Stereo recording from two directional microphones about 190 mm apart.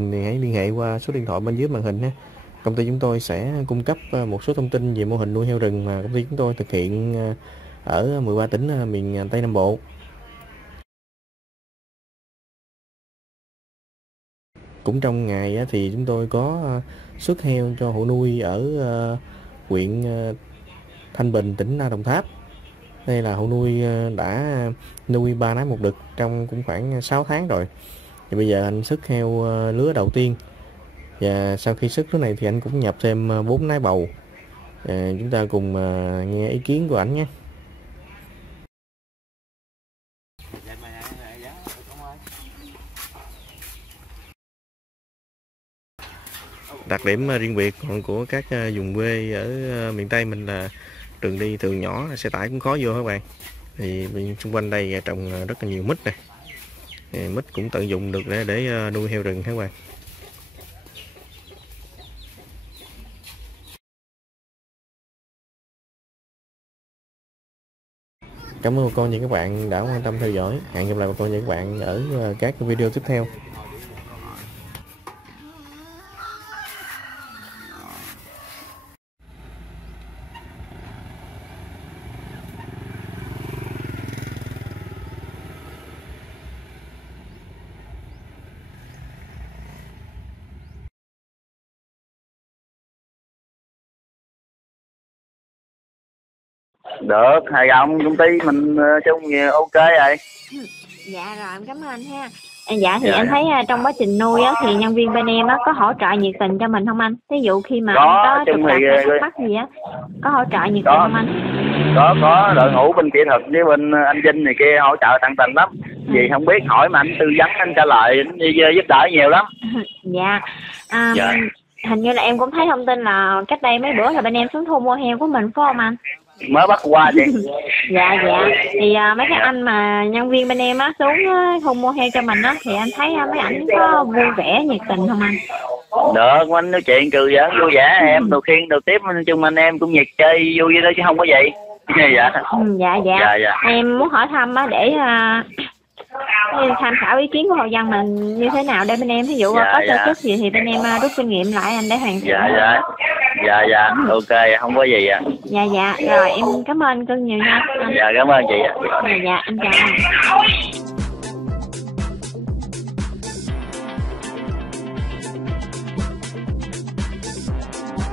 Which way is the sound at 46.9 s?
5° right (ahead or behind).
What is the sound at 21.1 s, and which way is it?
Speech, 25° right (ahead or behind).